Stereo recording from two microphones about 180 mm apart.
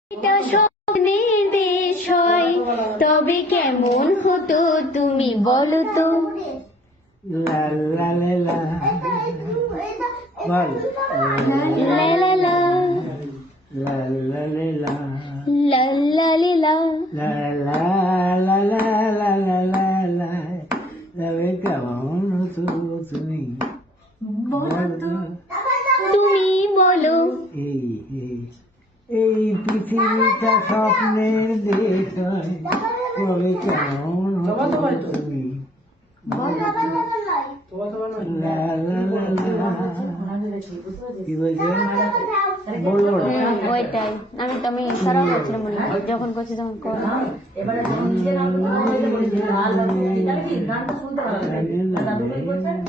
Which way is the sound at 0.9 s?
55° left (ahead or behind).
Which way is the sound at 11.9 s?
30° left (ahead or behind).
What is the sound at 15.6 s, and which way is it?
Child singing, 30° left (ahead or behind).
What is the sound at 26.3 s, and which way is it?
Child singing, 40° left (ahead or behind).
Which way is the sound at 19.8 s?
10° left (ahead or behind).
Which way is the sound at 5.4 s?
20° left (ahead or behind).